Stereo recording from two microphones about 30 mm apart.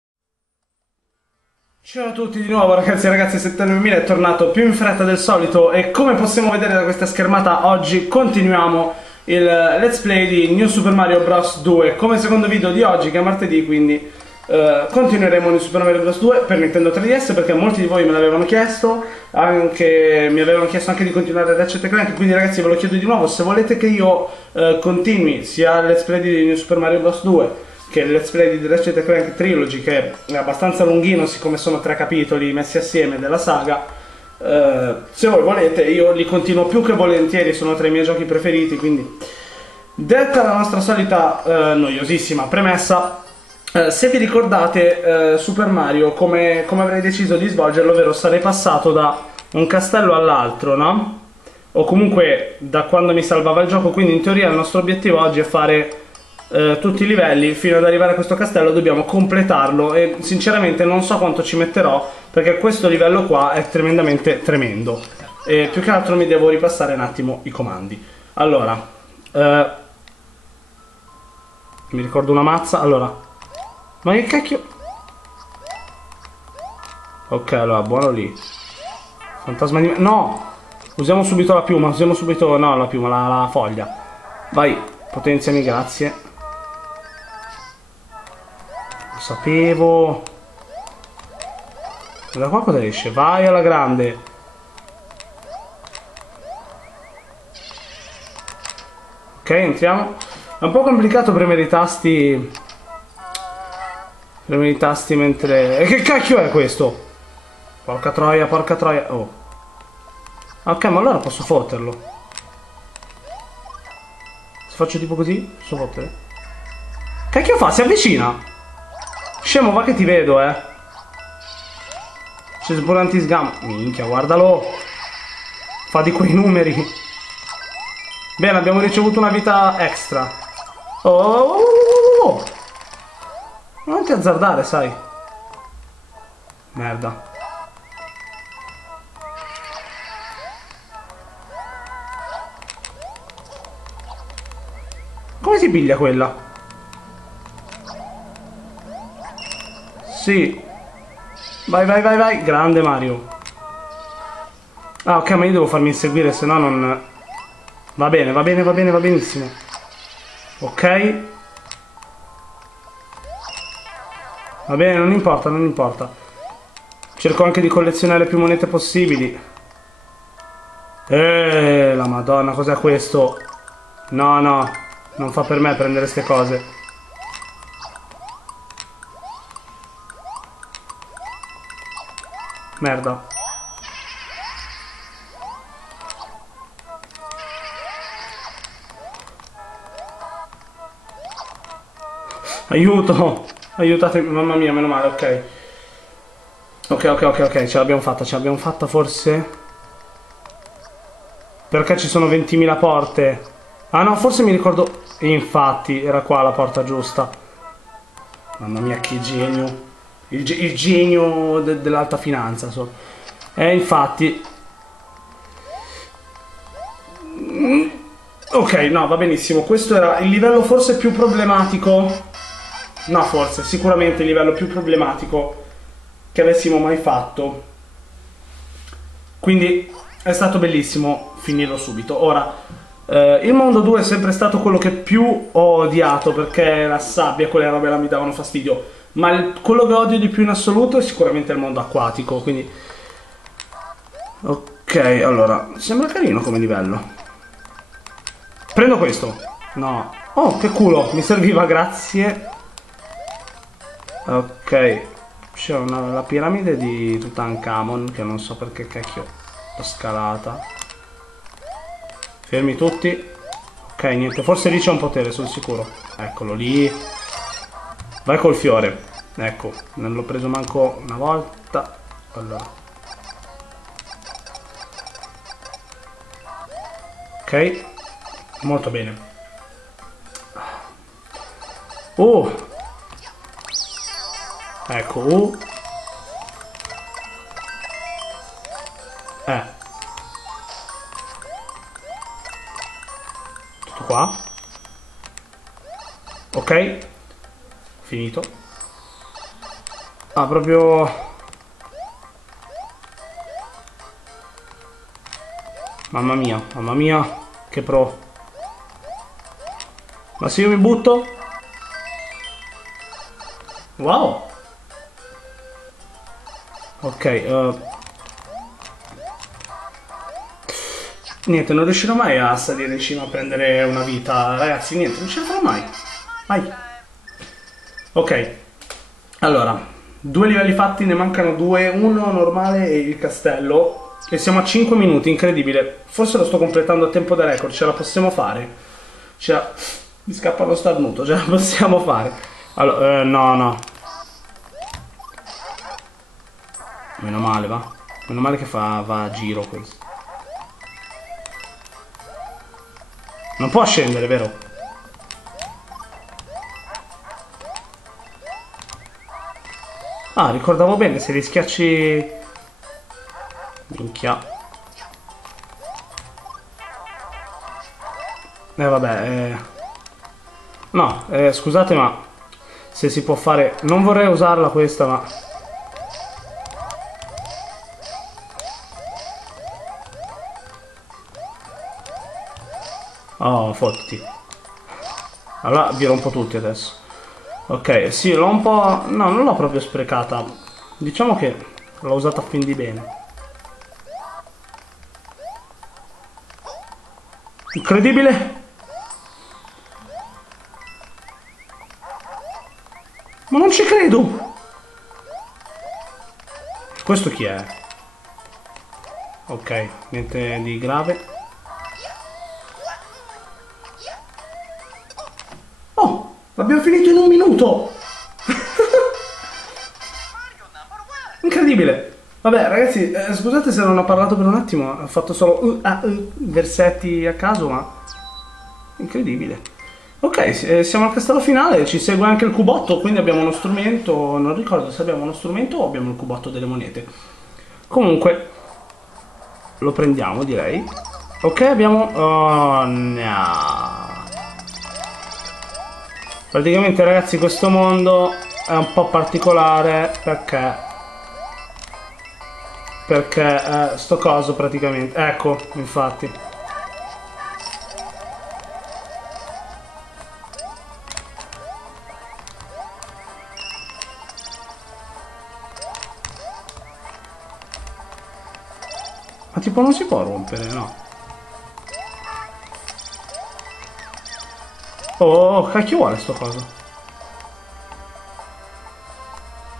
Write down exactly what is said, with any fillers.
Ciao a tutti di nuovo ragazzi e ragazze, settantanovemila è tornato più in fretta del solito e come possiamo vedere da questa schermata oggi continuiamo il let's play di New Super Mario Bros. due come secondo video di oggi che è martedì, quindi uh, continueremo New Super Mario Bros. due per Nintendo tre D S perché molti di voi me l'avevano chiesto, anche, mi avevano chiesto anche di continuare Ratchet and Clank, quindi ragazzi ve lo chiedo di nuovo, se volete che io uh, continui sia il let's play di New Super Mario Bros. due che il let's play di Ratchet and Clank Trilogy, che è abbastanza lunghino siccome sono tre capitoli messi assieme della saga, uh, se voi volete io li continuo più che volentieri, sono tra i miei giochi preferiti. Quindi detta la nostra solita uh, noiosissima premessa, uh, se vi ricordate uh, Super Mario come, come avrei deciso di svolgerlo, ovvero sarei passato da un castello all'altro, no? O comunque da quando mi salvava il gioco, quindi in teoria il nostro obiettivo oggi è fare Uh, tutti i livelli fino ad arrivare a questo castello, dobbiamo completarlo e sinceramente non so quanto ci metterò perché questo livello qua è tremendamente tremendo e più che altro mi devo ripassare un attimo i comandi. Allora uh, mi ricordo una mazza, allora ma che cacchio, ok, allora buono lì, fantasma di... no, usiamo subito la piuma, usiamo subito, no la piuma, la, la foglia, vai, potenziami, grazie. Sapevo. Da qua cosa esce? Vai alla grande. Ok, entriamo. È un po' complicato premere i tasti. Premere i tasti mentre... E che cacchio è questo? Porca troia, porca troia. Oh. Ok, ma allora posso fotterlo. Se faccio tipo così, posso fottere? Cacchio fa? Si avvicina. Scemo, va che ti vedo, eh. C'è pure antisgama. Minchia, guardalo. Fa di quei numeri. Bene, abbiamo ricevuto una vita extra. Oh, oh, oh, oh. Non ti azzardare, sai. Merda. Come si piglia quella? Sì. Vai, vai, vai, vai. Grande Mario. Ah, ok, ma io devo farmi inseguire, se no non... Va bene, va bene, va bene, va benissimo. Ok. Va bene, non importa, non importa. Cerco anche di collezionare più monete possibili. Eh, la madonna, cos'è questo? No, no, non fa per me prendere queste cose. Merda. Aiuto. Aiutatemi. Mamma mia, meno male, ok. Ok, ok, ok, ok. Ce l'abbiamo fatta, ce l'abbiamo fatta forse? Perché ci sono ventimila porte? Ah no, forse mi ricordo... Infatti, era qua la porta giusta. Mamma mia, che genio. Il, il genio de, dell'alta finanza so. E infatti mm, ok, no, va benissimo. Questo era il livello forse più problematico. No, forse, sicuramente il livello più problematico che avessimo mai fatto. Quindi è stato bellissimo finirlo subito. Ora eh, il mondo due è sempre stato quello che più ho odiato perché la sabbia, quelle robe là mi davano fastidio. Ma il, quello che odio di più in assoluto è sicuramente il mondo acquatico, quindi... Ok, allora, sembra carino come livello. Prendo questo. No. Oh, che culo. Mi serviva, grazie. Ok. C'è una, la piramide di Tutankhamon, che non so perché cacchio l'ho scalata. Fermi tutti. Ok, niente. Forse lì c'è un potere, sono sicuro. Eccolo lì. Vai col fiore. Ecco. Non l'ho preso manco una volta. Allora. Ok. Molto bene. Oh. Ecco, uh. Eh. Tutto qua. Ok. Finito. Ah, proprio... Mamma mia, mamma mia. Che pro. Ma se io mi butto? Wow. Ok, uh... niente, non riuscirò mai a salire in cima a prendere una vita. Ragazzi, niente, non ce la farò mai. Vai. Ok. Allora, due livelli fatti, ne mancano due. Uno normale e il castello. E siamo a cinque minuti, incredibile. Forse lo sto completando a tempo da record, ce la possiamo fare. Ce la... Mi scappa lo starnuto, ce la possiamo fare. Allora, eh, no, no. Meno male, va. Meno male che fa, va a giro questo. Non può scendere, vero? Ah, ricordavo bene, se li schiacci... Minchia. Eh, vabbè, eh... No, eh, scusate, ma... Se si può fare... Non vorrei usarla questa, ma... Oh, fottiti. Allora vi rompo tutti adesso. Ok, sì, l'ho un po'... No, non l'ho proprio sprecata. Diciamo che l'ho usata a fin di bene. Incredibile. Ma non ci credo. Questo chi è? Ok, niente di grave. L'abbiamo finito in un minuto. Incredibile. Vabbè ragazzi, eh, scusate se non ho parlato per un attimo. Ho fatto solo uh, uh, uh, versetti a caso, ma incredibile. Ok, eh, siamo al castello finale. Ci segue anche il cubotto, quindi abbiamo uno strumento. Non ricordo se abbiamo uno strumento o abbiamo il cubotto delle monete. Comunque lo prendiamo, direi. Ok, abbiamo... Oh no. Praticamente ragazzi questo mondo è un po' particolare perché perché eh, sto coso praticamente, ecco, infatti ma tipo non si può rompere, no? Oh, cacchio vuole sto coso?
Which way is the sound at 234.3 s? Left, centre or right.
Centre.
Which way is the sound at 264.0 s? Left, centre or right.
Centre.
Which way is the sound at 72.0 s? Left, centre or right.
Centre.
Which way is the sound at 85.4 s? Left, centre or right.
Centre.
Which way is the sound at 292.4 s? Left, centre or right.
Centre.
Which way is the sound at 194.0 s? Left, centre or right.
Centre.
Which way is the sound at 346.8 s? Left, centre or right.
Centre.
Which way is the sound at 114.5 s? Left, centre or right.
Centre.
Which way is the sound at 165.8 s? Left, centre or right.
Centre.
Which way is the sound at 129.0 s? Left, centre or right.
Centre.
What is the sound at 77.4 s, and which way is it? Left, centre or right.
Speech, centre.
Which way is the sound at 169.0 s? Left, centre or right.
Centre.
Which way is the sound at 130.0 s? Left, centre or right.
Centre.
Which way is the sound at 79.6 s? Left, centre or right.
Centre.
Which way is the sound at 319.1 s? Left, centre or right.
Centre.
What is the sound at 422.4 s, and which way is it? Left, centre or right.
Speech, centre.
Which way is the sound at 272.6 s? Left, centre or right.
Centre.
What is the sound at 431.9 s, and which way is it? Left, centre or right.
Speech, centre.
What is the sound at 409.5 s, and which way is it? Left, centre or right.
Speech, centre.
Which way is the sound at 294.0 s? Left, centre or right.
Centre.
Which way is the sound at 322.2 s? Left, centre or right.
Centre.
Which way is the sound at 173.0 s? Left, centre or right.
Centre.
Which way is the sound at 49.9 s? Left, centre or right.
Centre.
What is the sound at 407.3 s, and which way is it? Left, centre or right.
Speech, centre.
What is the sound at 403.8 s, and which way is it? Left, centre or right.
Speech, centre.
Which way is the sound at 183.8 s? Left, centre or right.
Centre.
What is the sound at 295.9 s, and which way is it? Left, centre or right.
Rodents, centre.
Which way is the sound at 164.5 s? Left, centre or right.
Centre.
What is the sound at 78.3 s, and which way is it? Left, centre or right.
Bleat, centre.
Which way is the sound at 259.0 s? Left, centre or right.
Centre.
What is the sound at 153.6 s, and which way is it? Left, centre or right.
Music, centre.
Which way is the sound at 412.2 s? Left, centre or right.
Centre.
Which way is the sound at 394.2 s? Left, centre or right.
Centre.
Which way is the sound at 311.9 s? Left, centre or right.
Centre.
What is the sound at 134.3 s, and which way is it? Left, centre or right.
A man's voice, centre.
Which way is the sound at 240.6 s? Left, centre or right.
Centre.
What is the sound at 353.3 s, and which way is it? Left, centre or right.
Music, centre.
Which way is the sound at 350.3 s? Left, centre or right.
Centre.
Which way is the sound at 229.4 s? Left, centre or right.
Centre.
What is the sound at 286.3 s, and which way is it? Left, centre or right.
Music, left.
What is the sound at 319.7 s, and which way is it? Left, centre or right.
Music, centre.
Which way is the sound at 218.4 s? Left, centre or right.
Centre.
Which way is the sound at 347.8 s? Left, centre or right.
Centre.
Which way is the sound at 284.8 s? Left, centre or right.
Centre.